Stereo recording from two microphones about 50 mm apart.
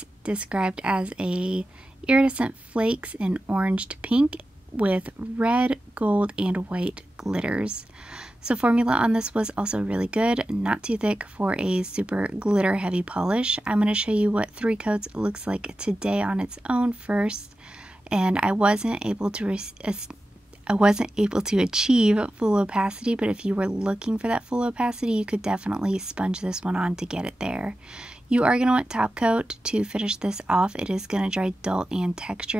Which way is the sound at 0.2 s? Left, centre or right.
Right.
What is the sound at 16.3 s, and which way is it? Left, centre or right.
Speech, right.